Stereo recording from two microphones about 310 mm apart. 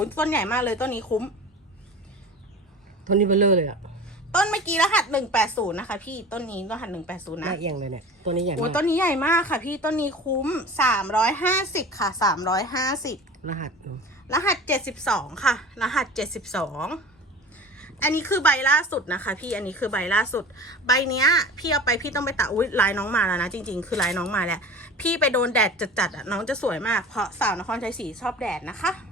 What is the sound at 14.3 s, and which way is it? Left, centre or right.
A woman's voice, centre.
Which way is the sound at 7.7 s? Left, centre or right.
Right.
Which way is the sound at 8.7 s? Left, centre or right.
Centre.